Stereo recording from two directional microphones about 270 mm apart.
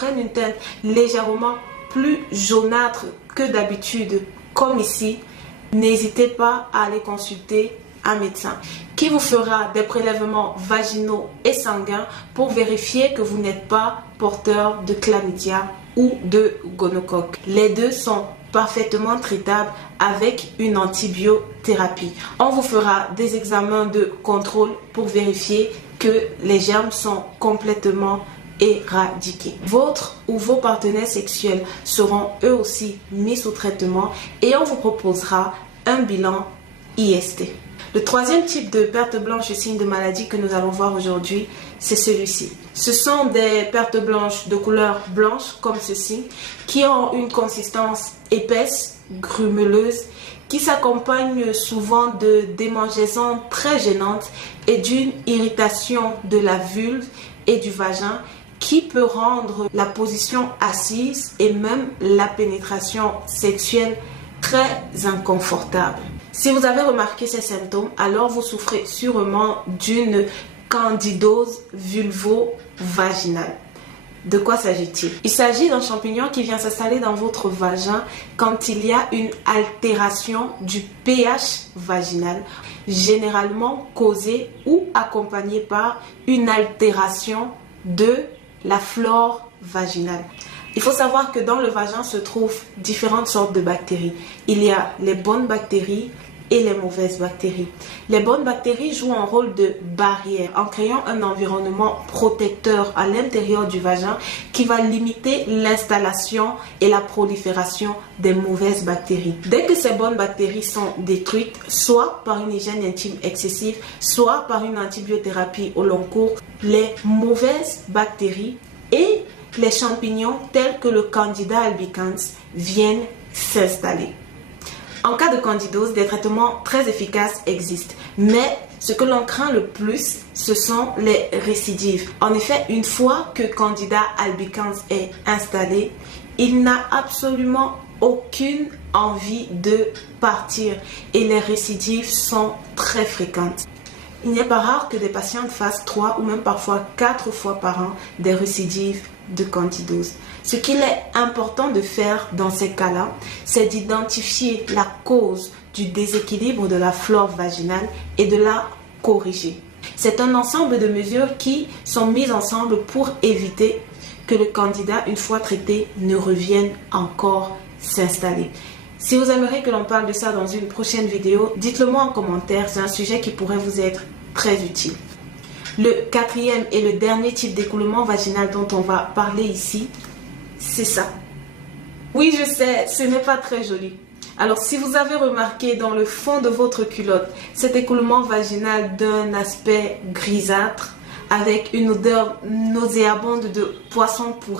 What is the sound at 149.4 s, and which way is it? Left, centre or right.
Speech, centre.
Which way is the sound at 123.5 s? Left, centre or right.
Centre.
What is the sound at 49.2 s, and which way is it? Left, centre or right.
Speech, centre.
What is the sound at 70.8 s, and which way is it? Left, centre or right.
A woman's voice, centre.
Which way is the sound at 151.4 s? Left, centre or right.
Centre.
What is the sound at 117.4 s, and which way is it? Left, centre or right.
Speech, centre.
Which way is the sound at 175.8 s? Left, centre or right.
Centre.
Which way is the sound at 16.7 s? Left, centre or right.
Centre.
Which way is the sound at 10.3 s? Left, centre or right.
Right.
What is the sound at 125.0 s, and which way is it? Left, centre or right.
Speech, centre.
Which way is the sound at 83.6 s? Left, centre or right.
Right.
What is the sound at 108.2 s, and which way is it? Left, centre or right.
Speech, centre.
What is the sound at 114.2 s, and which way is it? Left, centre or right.
Speech, centre.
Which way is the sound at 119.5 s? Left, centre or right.
Centre.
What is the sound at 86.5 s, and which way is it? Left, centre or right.
Speech, centre.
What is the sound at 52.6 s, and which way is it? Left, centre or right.
Speech, centre.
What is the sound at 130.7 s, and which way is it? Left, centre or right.
A woman's voice, centre.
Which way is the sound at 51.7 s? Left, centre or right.
Right.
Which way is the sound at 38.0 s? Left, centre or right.
Centre.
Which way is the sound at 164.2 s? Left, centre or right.
Centre.